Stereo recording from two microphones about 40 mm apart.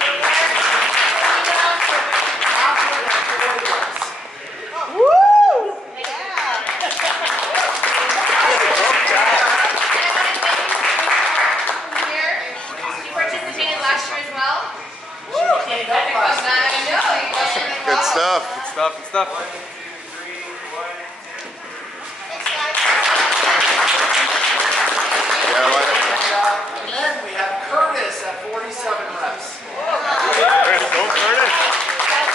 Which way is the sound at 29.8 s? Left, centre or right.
Centre.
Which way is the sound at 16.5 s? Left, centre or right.
Centre.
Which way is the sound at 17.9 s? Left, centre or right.
Centre.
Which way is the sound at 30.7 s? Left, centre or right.
Left.